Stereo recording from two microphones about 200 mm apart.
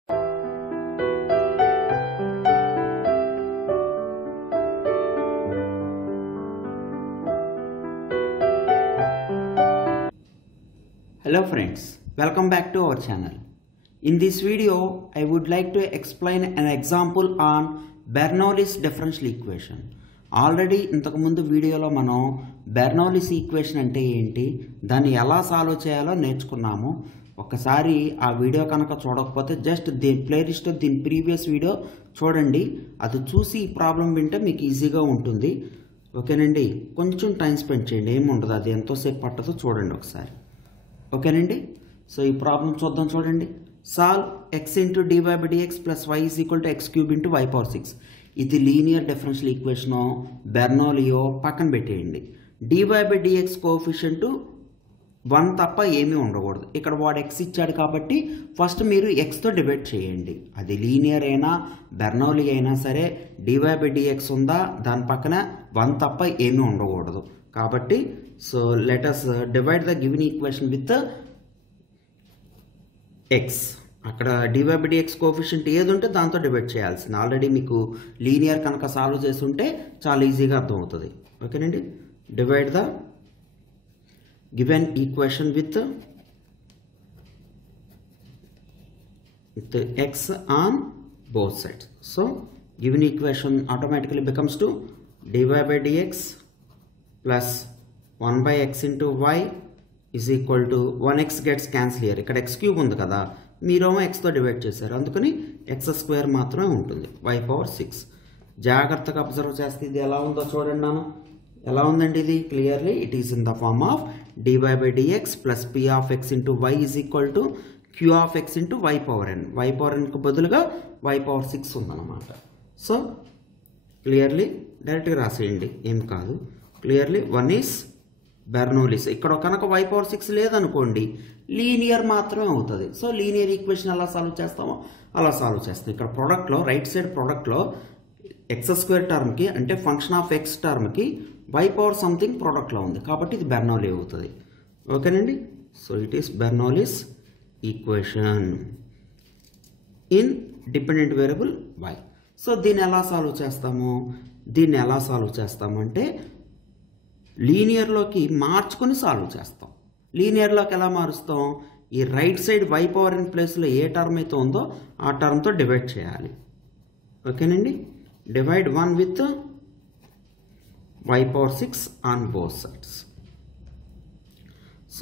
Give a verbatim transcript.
Hello friends, welcome back to our channel. In this video, I would like to explain an example on Bernoulli's differential equation. Already ఇంతకు ముందు వీడియోలో మనం బెర్నౌల్లీస్ equation అంటే ఏంటి, దాన్ని ఎలా సాల్వ్ చేయాలో నేర్చుకున్నాము. ఒకసారి ఆ వీడియో కనుక చూడకపోతే జస్ట్ దీని ప్లేలిస్ట్ దీని ప్రీవియస్ వీడియో చూడండి. అది చూసి ఈ ప్రాబ్లం వింటే మీకు ఈజీగా ఉంటుంది. ఓకేనండి, కొంచెం టైం స్పెండ్ చేయండి, ఏముండదు, అది ఎంతోసేపు పట్టదో చూడండి ఒకసారి. ఓకేనండి, సో ఈ ప్రాబ్లం చూద్దాం. చూడండి, solve X into DY by dx plus why is equal to X cube into y power six. ఇది లీనియర్ డిఫరెన్షియల్ ఈక్వేషనో బెర్నౌలియో పక్కన పెట్టేయండి. DY by dx coefficient one తప్ప ఏమీ ఉండకూడదు. ఇక్కడ వాడు ఎక్స్ ఇచ్చాడు కాబట్టి ఫస్ట్ మీరు ఎక్స్తో డివైడ్ చేయండి. అది లీనియర్ అయినా బెర్నౌలీ అయినా సరే డివై బై డిఎక్స్ ఉందా, దాని పక్కన వన్ తప్ప ఏమీ ఉండకూడదు. కాబట్టి so let us divide the given equation with the x. అక్కడ డివై బై డిఎక్స్ కోఎఫిషియంట్ ఏది ఉంటే దాంతో డివైడ్ చేయాల్సింది. ఆల్రెడీ మీకు లీనియర్ కనుక సాల్వ్ చేసి ఉంటే చాలా ఈజీగా అర్థమవుతుంది. ఓకేనండి, divide the given equation with with x on both sides. So given equation automatically becomes to DY by dx plus one by x into y is equal to one x gets cancel here. ఇక్కడ x cube ఉంది కదా, మీరేమో x తో divide చేశారు, అందుకని x square మాత్రమే ఉంటుంది, y power six. జాగ్రత్తగా అబ్జర్వ్ చేస్తే ఇది ఎలా ఉందో చూడండి. నాను ఎలా ఉందండి ఇది? Clearly it is in the form of DY by dx plus P of X into why is equal to queue of X into y power N. Y power ఎన్కు బదులుగా వై పవర్ సిక్స్ ఉందన్నమాట. So clearly డైరెక్ట్గా రాసేయండి, ఏం కాదు. Clearly one is బెర్నౌల్లీస్. ఇక్కడ కనుక y power six లేదనుకోండి linear మాత్రమే అవుతుంది. సో లీనియర్ ఈక్వేషన్ ఎలా సాల్వ్ చేస్తామో అలా సాల్వ్ చేస్తాం. ఇక్కడ ప్రోడక్ట్లో రైట్ సైడ్ ప్రోడక్ట్లో ఎక్స్ స్క్వేర్ టర్మ్కి అంటే function of X టర్మ్కి y power something ప్రోడక్ట్లో ఉంది కాబట్టి ఇది బెర్నౌలీ అవుతుంది. ఓకేనండి, so it is బెర్నౌల్లీస్ equation in dependent variable why. So దీన్ని ఎలా సాల్వ్ చేస్తాము? దీన్ని ఎలా సాల్వ్ చేస్తామంటే లీనియర్లోకి మార్చుకొని సాల్వ్ చేస్తాం. లీనియర్లోకి ఎలా మారుస్తాం? ఈ రైట్ సైడ్ వై పవర్ ఎన్ ప్లేస్లో ఏ టర్మ్ అయితే ఉందో ఆ టర్మ్తో డివైడ్ చేయాలి. ఓకేనండి, divide one with y power six on both sides.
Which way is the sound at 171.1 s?
60° left (ahead or behind).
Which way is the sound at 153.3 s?
50° left (ahead or behind).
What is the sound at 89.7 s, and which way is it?
A man's voice, 60° left (ahead or behind).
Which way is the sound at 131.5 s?
40° left (ahead or behind).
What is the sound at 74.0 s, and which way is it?
A man's voice, 60° left (ahead or behind).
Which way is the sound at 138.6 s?
45° left (ahead or behind).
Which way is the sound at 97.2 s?
55° left (ahead or behind).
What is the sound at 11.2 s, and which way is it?
A man's voice, 40° left (ahead or behind).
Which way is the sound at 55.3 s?
55° left (ahead or behind).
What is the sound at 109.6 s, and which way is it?
A man's voice, 35° left (ahead or behind).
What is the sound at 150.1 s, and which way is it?
Speech, 60° left (ahead or behind).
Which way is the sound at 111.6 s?
35° left (ahead or behind).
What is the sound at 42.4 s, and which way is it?
A man's voice, 35° left (ahead or behind).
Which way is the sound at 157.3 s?
55° left (ahead or behind).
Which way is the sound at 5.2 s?
5° right (ahead or behind).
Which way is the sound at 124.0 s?
60° left (ahead or behind).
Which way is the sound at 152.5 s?
40° left (ahead or behind).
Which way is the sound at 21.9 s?
45° left (ahead or behind).